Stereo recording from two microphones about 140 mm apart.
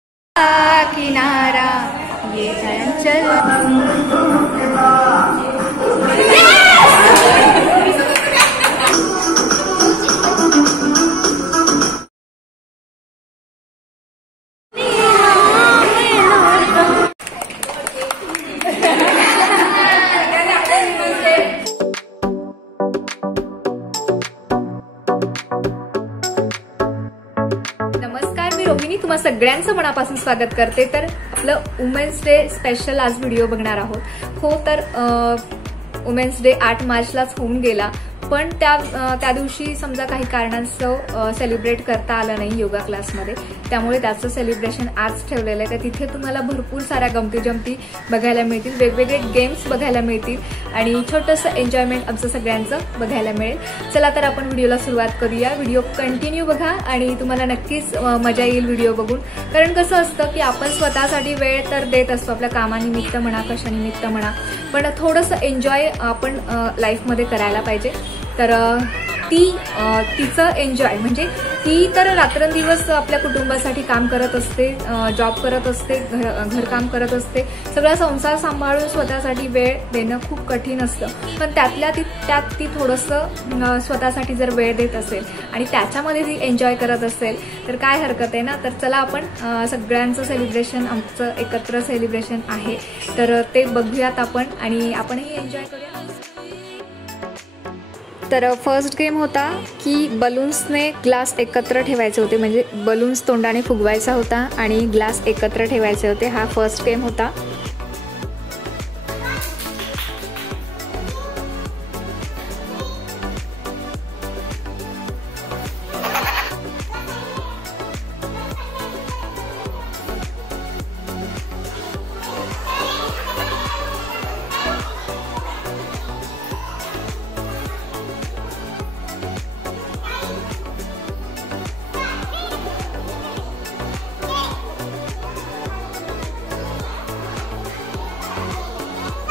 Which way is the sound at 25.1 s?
20° right (ahead or behind).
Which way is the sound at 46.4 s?
Centre (ahead or behind).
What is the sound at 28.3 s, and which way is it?
Speech, centre (ahead or behind).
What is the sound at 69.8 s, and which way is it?
A woman's voice, centre (ahead or behind).